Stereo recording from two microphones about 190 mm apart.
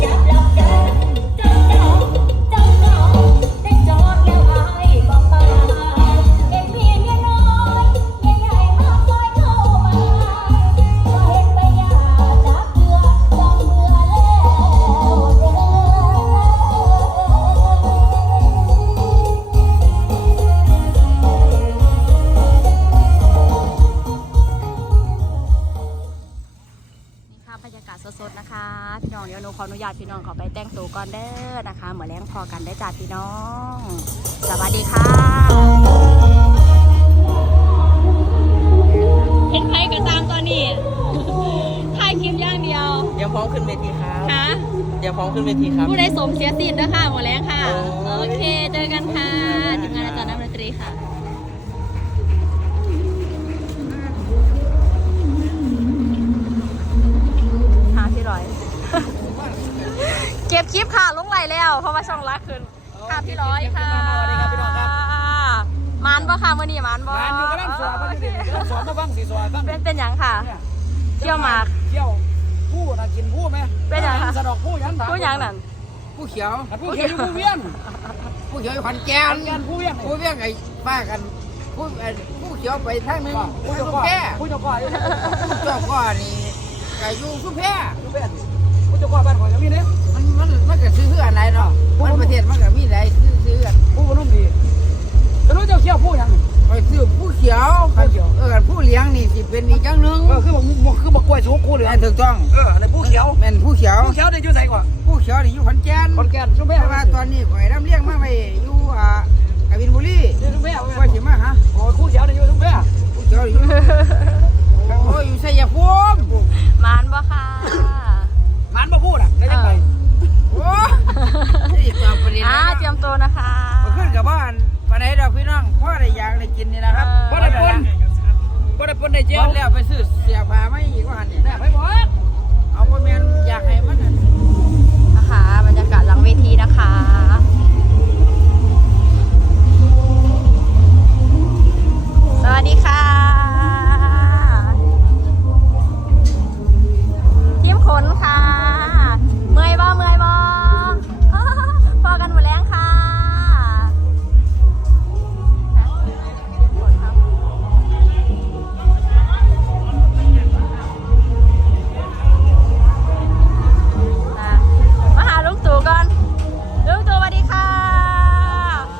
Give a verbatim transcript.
สดๆนะคะพี่น้องเดี๋ยวหนูขออนุญาตพี่น้องขอไปแต่งตัวก่อนเด้อนะคะเหมือนแล้งพอกันได้จ้าพี่น้องสวัสดีค่ะเห็นใครก็ตามตอนนี้ถ่ายคลิปอย่างเดียวเดี๋ยวพร้อมขึ้นเวทีครับค่ะเดี๋ยวพร้อมขึ้นเวทีครับผู้ใดสมเสียสิทธิ์นะคะเหมือนแล้งค่ะโอเคเจอกันค่ะทีมงานอาจารย์น้ำดนตรีค่ะเก็บคลิปค่ะลงไหลแล้วเพราะว่าช่องรักขึ้นค่ะพี่ร้อยค่ะมานบ่ค่ะมื่อนี้มานบ่มานอยู่ก็ต้องสอนก็ต้องสอนมาบ้างสีสอนบ้างเป็นเป็นอย่างค่ะเที่ยวหมากเที่ยวผู้นะกินผู้ไหมเป็นอย่างค่ะสะดอกผู้ยังผู้ยังนั่นผู้เขียวผู้เขียวผู้เวียนผู้เขียวขวัญแก่นผู้เวียนผู้เวียนไอ้ป้ากันผู้ผู้เขียวไปทางนึงผู้จอกก้อผู้จอกก้อผู้จอกก้อนี่ไก่ยูสุแพร่ผู้จอกก้อบ้านของยังมีเนี่ยมันมันมันก็ซื้อเพื่ออะไรเนาะมันประเทศมันก็มีอะไรซื้อซื้อกันผู้บรรลุดีจะรู้เจ้าเขียวผู้ยังไปซื้อผู้เขียวเออผู้เลี้ยงนี่สิเป็นอีกจังนึงก็คือบอกคือบอกกล้วยสุกคู่เลยถูกต้องเออในผู้เขียวเป็นผู้เขียวผู้เขียวได้ยุ่งใส่กว่าผู้เขียวได้ยุ่งขอนแก่นขอนแก่นชุ่มแม่เพราะว่าตอนนี้ข่อยน้ำเลี้ยงมาไปอยู่อ่ากบินบุรีชุ่มแม่ว่าสิมาฮะโอ้ผู้เขียวได้ยุ่งชุ่มแม่ผู้เขียวได้ยุ่งโอ้อยู่ชัยภูมิมานบ่ค่ะมานบ่พูดอ่ะได้ยังไงโอ้อ่าเตรียมตัวนะคะขึ้นกับบ้านปไหนดอกพี่น้องพ่อได้อยากได้กินนี่นะครับพ่อได้ปนพ่อได้ปนได้เจียวแล้วไปซื้อเสียผ้าไม่อีกว่าหันนี่ได้ไปหมดเอาพ่อแม่อยากให้มันนะคะบรรยากาศหลังเวทีนะคะสวัสดีค่ะทีมขนค่ะเมื่อยบ่เมื่อยบ่พอกันหมดแล้วค่ะ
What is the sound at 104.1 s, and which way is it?
Speech, 55° left (ahead or behind).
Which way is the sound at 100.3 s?
40° left (ahead or behind).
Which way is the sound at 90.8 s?
Centre (ahead or behind).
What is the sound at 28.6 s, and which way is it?
Boat, 20° left (ahead or behind).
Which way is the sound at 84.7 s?
20° left (ahead or behind).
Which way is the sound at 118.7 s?
55° left (ahead or behind).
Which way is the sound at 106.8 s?
5° right (ahead or behind).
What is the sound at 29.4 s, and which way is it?
Speech, 5° left (ahead or behind).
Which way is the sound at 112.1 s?
5° left (ahead or behind).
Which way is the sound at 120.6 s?
Centre (ahead or behind).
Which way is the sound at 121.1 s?
20° left (ahead or behind).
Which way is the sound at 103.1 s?
40° left (ahead or behind).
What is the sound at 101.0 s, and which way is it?
Speech, 55° left (ahead or behind).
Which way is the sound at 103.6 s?
20° left (ahead or behind).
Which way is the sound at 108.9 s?
Centre (ahead or behind).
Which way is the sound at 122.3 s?
15° left (ahead or behind).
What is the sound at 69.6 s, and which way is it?
A woman's voice, 10° left (ahead or behind).